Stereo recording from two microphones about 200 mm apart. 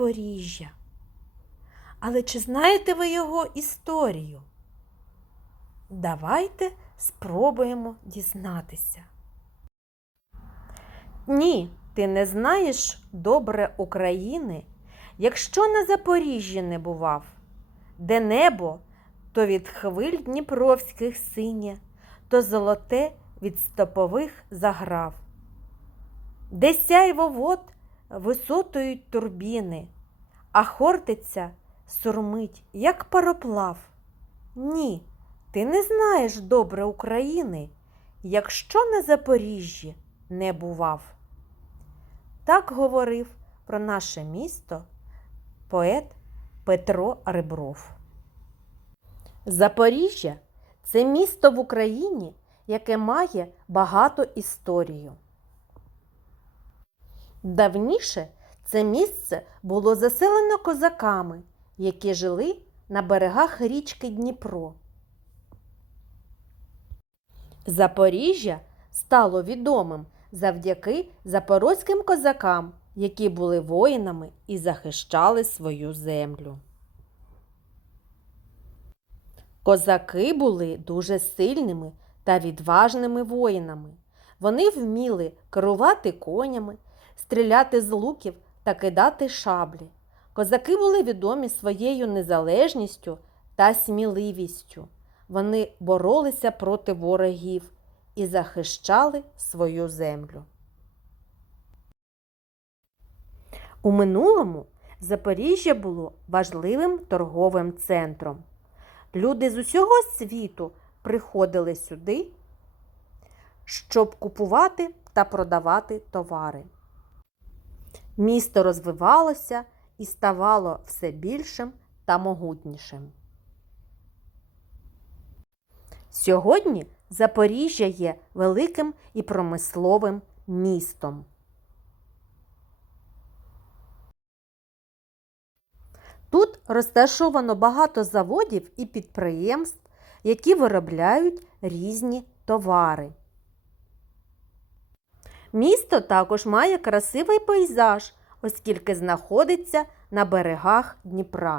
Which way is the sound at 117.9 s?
15° right (ahead or behind).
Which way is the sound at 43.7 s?
10° right (ahead or behind).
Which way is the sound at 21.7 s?
5° right (ahead or behind).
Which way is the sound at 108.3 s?
15° right (ahead or behind).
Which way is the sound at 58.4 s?
20° right (ahead or behind).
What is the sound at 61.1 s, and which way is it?
A woman's voice, 20° right (ahead or behind).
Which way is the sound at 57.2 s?
25° right (ahead or behind).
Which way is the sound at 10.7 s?
5° right (ahead or behind).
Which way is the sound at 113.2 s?
15° right (ahead or behind).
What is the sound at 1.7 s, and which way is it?
A woman's voice, 5° right (ahead or behind).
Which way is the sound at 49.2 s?
20° right (ahead or behind).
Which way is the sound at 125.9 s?
15° right (ahead or behind).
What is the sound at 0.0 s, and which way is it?
A woman's voice, 5° right (ahead or behind).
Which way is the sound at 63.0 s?
20° right (ahead or behind).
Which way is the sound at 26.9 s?
5° right (ahead or behind).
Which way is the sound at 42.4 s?
10° right (ahead or behind).